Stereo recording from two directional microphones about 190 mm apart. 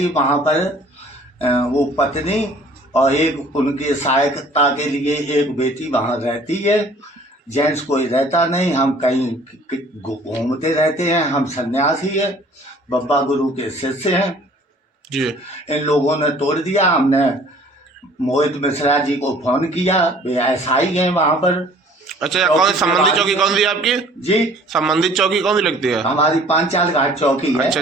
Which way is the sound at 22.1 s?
Centre (ahead or behind).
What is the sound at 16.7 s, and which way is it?
Speech, 35° left (ahead or behind).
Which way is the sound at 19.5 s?
35° left (ahead or behind).